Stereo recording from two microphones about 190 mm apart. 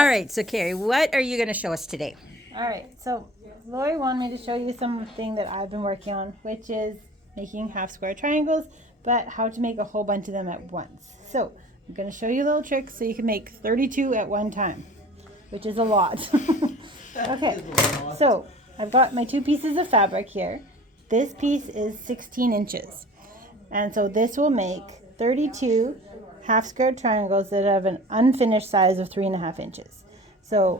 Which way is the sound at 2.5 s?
20° right (ahead or behind).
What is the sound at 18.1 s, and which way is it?
A woman's voice, 35° right (ahead or behind).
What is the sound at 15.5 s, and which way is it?
Speech, 30° right (ahead or behind).